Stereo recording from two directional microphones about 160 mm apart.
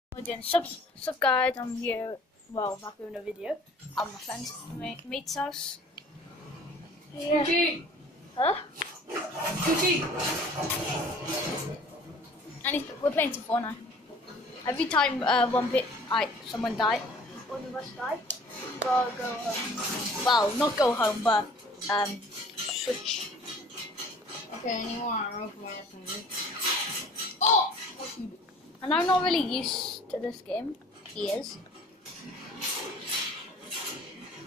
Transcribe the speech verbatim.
Again, sup, sup guys, I'm here, well, back with another video. I'm at my friend's mate, mate's house. Yeah. G. Huh? G. And he's, we're playing some Fortnite. Every time uh, one bit, I someone died, one of us died, we'll go home. Well, not go home, but um, switch. Okay, anyone? I don't know if Oh! And I'm not really used to this game. He is.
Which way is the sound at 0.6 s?
10° left (ahead or behind).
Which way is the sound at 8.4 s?
35° left (ahead or behind).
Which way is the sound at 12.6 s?
10° left (ahead or behind).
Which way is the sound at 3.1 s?
5° right (ahead or behind).